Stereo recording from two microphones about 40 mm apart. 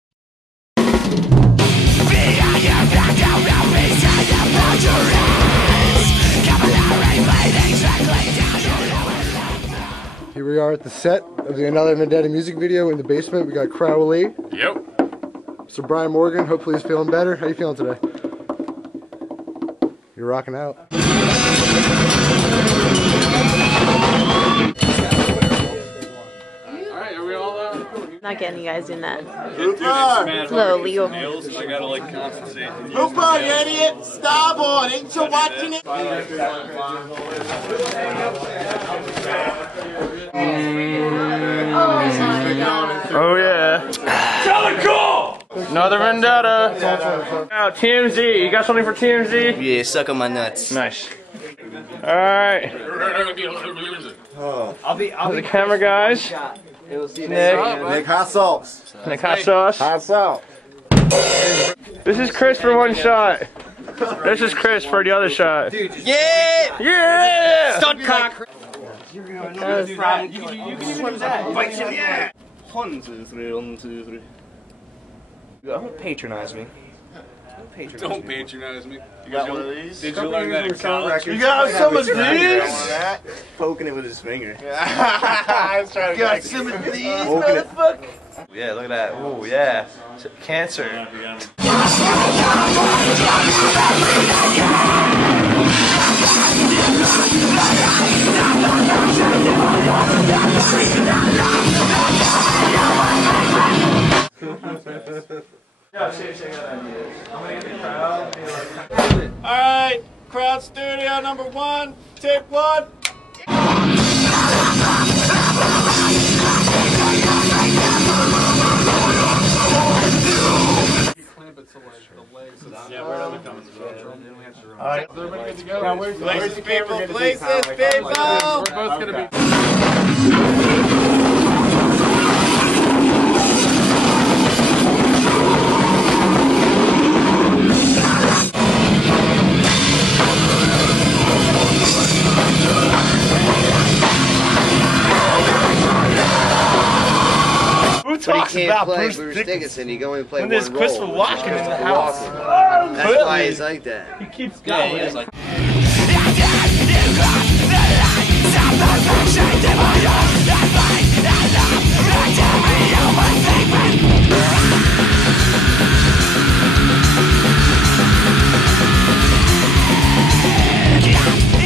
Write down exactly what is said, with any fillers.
Here we are at the set of the Another Vendetta music video in the basement. We got Crowley. Yep. Mister Brian Morgan. Hopefully he's feeling better. How you feeling today? You're rocking out. Alright, are we all out? Not getting you guys in that. Slowly. I gotta like compensate. Hoop on, you idiot! Starboard! Ain't you watching it? Oh yeah. Tell it cool! Another Vendetta. Now T M Z. You got something for T M Z? Yeah, suck on my nuts. Nice. Alright. Oh. I'll be I'll be the camera guys. Nick. Nick hot sauce. Nick hot sauce. Hot sauce. This is Chris for one shot. This is Chris for the other shot. Yeah! Yeah! Stunt cock! You're gonna know do that. You can, you can even do that. Fight you, yeah! One, two, three, one, two, three. Don't patronize me. Don't patronize Don't me. patronize me. You got one of these? Did you learn that in college? You got some of these? Poking it with his finger. I was trying to got some of these, motherfucker. Yeah, look at that. Oh, yeah. Cancer. Alright, Crowd Studio number one, take one. Yeah, we're on the comments. Alright, everybody good to go? Places, people, places, people! We're both gonna be. But he can't play Bruce Dickinson, he can only play one role. When there's Christopher Walken in the house. Oh, that's really? Why he's like that. He keeps going. Yeah, he like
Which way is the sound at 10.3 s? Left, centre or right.
Left.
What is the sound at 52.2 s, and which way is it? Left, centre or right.
A man's voice, centre.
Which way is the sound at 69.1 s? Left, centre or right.
Left.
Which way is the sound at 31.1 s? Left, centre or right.
Centre.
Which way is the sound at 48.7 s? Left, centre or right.
Centre.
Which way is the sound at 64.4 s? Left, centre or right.
Left.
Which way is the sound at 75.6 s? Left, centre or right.
Right.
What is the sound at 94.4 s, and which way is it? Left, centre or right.
Music, right.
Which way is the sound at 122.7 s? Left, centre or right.
Centre.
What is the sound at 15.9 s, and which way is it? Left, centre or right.
Speech, left.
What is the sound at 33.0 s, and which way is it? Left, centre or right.
A woman's voice, left.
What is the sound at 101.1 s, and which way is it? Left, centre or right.
Music, right.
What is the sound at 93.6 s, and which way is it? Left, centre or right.
A man's voice, centre.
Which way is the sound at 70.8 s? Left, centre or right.
Left.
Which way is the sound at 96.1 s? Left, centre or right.
Right.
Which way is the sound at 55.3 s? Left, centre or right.
Left.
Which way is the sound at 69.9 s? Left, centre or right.
Left.